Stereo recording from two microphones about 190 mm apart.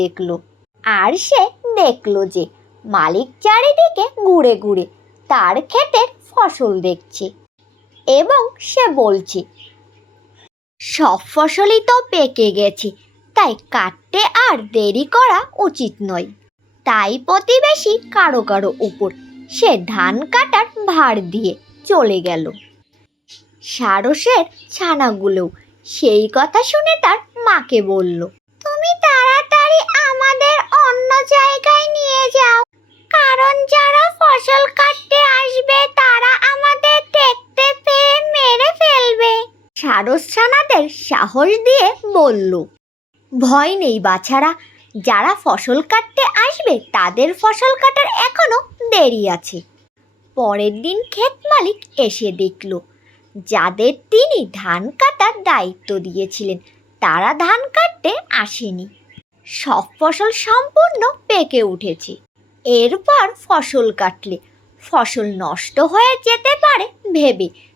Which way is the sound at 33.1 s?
5° left (ahead or behind).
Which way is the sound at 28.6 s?
Centre (ahead or behind).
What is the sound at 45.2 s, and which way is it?
A child's voice, 5° left (ahead or behind).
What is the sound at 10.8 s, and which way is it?
A child's voice, centre (ahead or behind).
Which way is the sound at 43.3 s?
5° left (ahead or behind).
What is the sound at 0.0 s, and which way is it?
A child's voice, 5° right (ahead or behind).